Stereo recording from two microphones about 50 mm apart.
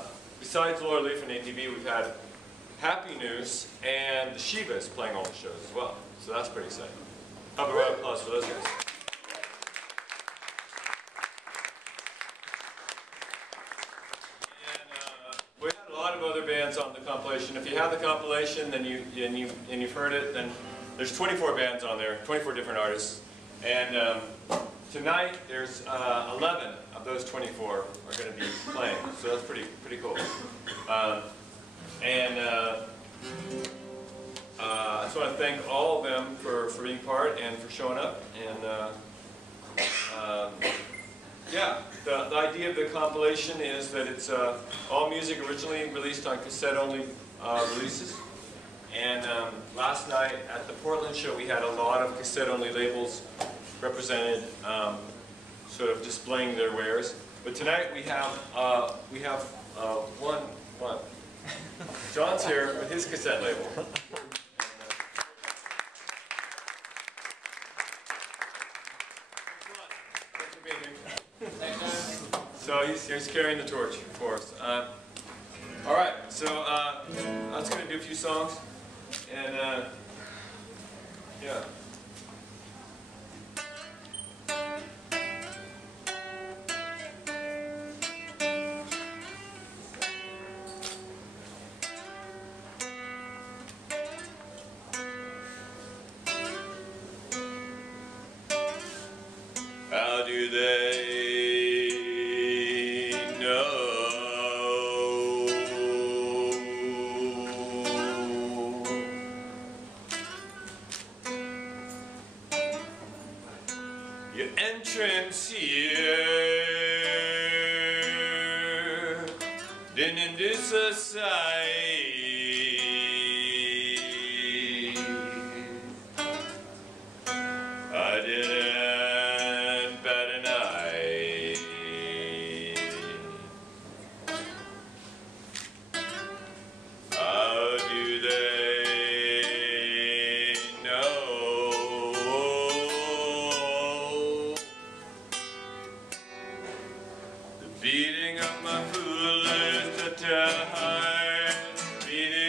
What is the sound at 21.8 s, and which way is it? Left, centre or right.
Speech, centre.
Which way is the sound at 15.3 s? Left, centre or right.
Centre.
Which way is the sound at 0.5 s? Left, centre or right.
Centre.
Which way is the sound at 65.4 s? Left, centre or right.
Centre.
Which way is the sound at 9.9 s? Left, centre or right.
Centre.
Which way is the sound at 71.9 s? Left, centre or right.
Centre.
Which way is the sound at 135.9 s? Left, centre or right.
Centre.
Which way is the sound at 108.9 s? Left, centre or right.
Centre.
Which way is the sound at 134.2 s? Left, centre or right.
Centre.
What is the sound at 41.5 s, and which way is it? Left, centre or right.
Speech, centre.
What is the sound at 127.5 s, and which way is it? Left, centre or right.
Music, centre.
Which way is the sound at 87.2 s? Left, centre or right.
Centre.